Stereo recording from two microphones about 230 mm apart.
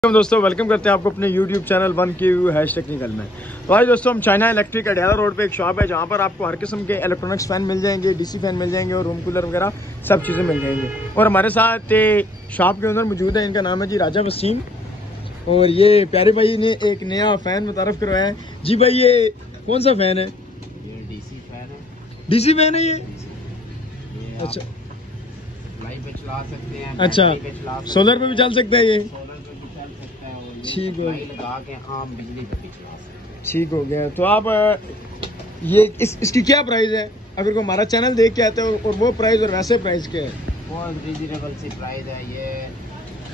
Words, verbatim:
दोस्तों वेलकम करते हैं आपको अपने यूट्यूब चैनल वन के यू हैश टेक्निकल में। तो आज दोस्तों हम चाइना इलेक्ट्रिक अडयाला रोड पे एक शॉप है जहाँ पर आपको हर किस्म के इलेक्ट्रॉनिक्स फैन मिल जाएंगे, डीसी फैन मिल जाएंगे और रूम कूलर वगैरह सब चीज़ें मिल जाएंगी। और हमारे साथ शॉप के अंदर मौजूद है, इनका नाम है जी राजा वसीम। और ये प्यारे भाई ने एक नया फैन मुतारफ करवाया है जी। भाई ये कौन सा फैन है? ये डीसी फैन है। डीसी फैन है ये? ये अच्छा, लाइट पे चला सकते हैं। अच्छा, सोलर पे भी चल सकते हैं ये? ठीक हो लगा के आम बिजली पे भी चला सकते हैं। ठीक हो गया। तो आप ये इस, इसकी क्या प्राइस है? अगर को हमारा चैनल देख के आते हो और वो प्राइस और वैसे प्राइस क्या है? बहुत रिजनेबल सी प्राइस है ये।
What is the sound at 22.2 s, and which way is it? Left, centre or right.
A man's voice, left.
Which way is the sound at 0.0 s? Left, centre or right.
Centre.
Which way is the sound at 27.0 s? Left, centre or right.
Left.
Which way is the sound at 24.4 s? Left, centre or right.
Left.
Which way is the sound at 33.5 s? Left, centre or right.
Centre.